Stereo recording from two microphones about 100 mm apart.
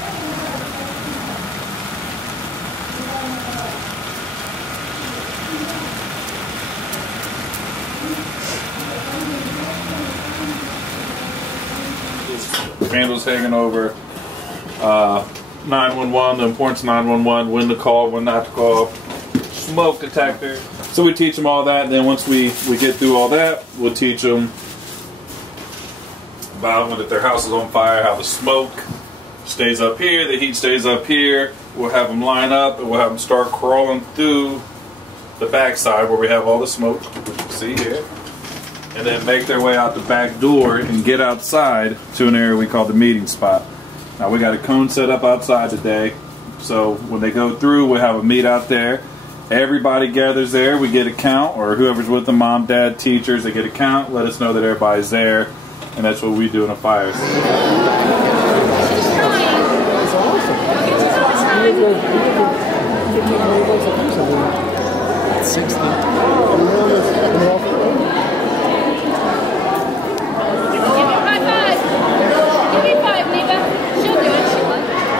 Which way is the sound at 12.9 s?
20° right (ahead or behind).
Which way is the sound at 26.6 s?
40° right (ahead or behind).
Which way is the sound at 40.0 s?
15° left (ahead or behind).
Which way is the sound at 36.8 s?
5° right (ahead or behind).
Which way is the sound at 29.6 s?
5° right (ahead or behind).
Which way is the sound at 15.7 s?
15° right (ahead or behind).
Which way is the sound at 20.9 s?
40° right (ahead or behind).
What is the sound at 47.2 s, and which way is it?
Speech, 20° left (ahead or behind).